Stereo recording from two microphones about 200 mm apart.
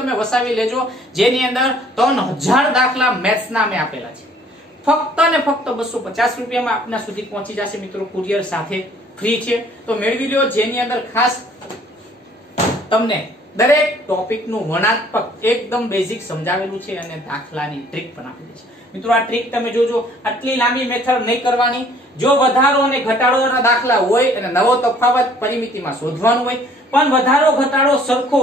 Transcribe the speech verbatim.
તમે વસાવી લેજો, જેની અંદર ત્રણ હજાર દાખલા મેથ્સના મેં આપેલા છે. ફક્ત ને ફક્ત બસો પચાસ રૂપિયામાં આપના સુધી પહોંચી જશે મિત્રો, કુરિયર સાથે ફ્રી છે. તો મેળવી લો, જેની અંદર ખાસ તમને દરેક ટોપિકનું વર્ણનાત્મક એકદમ બેઝિક સમજાવેલું છે અને દાખલાની ટ્રીક પણ આપેલી છે. મિત્રો આ ટ્રીક તમે જોજો, આટલી લાંબી મેથડ નહીં કરવાની. જો વધારો અને ઘટાડોના દાખલા હોય અને નવો તફાવત પરિમિતિમાં શોધવાનું હોય, પણ વધારો ઘટાડો સરખો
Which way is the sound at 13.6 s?
15° left (ahead or behind).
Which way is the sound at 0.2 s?
Centre (ahead or behind).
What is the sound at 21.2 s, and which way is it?
Speech, 25° left (ahead or behind).